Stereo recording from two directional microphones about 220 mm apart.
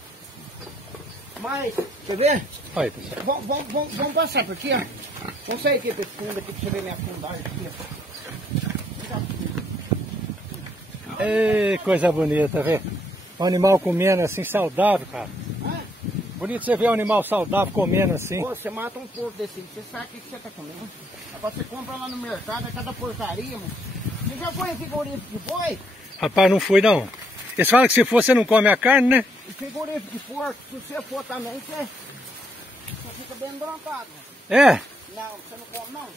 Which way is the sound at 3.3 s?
45° right (ahead or behind).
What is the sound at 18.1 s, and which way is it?
Speech, 10° right (ahead or behind).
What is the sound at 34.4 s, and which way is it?
Speech, 5° right (ahead or behind).